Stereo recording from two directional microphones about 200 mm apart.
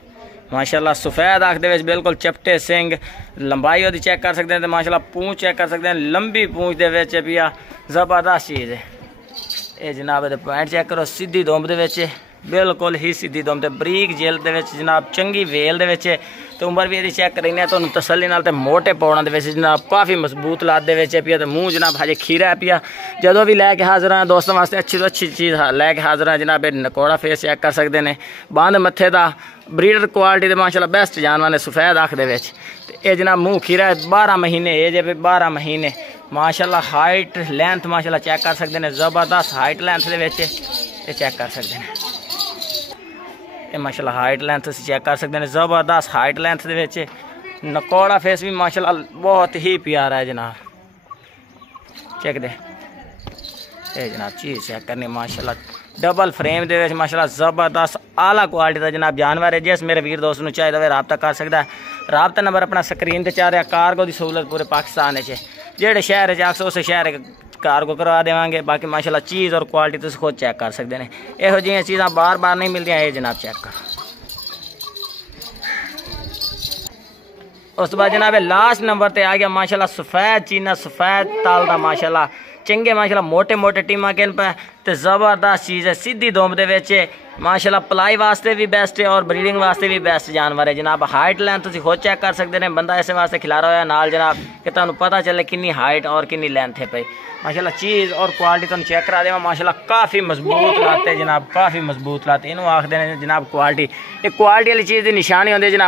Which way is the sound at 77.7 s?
Centre (ahead or behind).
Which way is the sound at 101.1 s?
Centre (ahead or behind).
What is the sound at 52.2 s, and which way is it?
Speech, centre (ahead or behind).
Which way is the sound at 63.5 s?
Centre (ahead or behind).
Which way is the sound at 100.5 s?
30° right (ahead or behind).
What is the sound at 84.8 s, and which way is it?
Speech, centre (ahead or behind).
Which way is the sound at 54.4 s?
Centre (ahead or behind).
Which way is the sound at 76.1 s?
15° right (ahead or behind).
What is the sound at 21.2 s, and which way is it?
Speech, centre (ahead or behind).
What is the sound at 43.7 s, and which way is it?
Speech, centre (ahead or behind).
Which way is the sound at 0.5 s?
5° left (ahead or behind).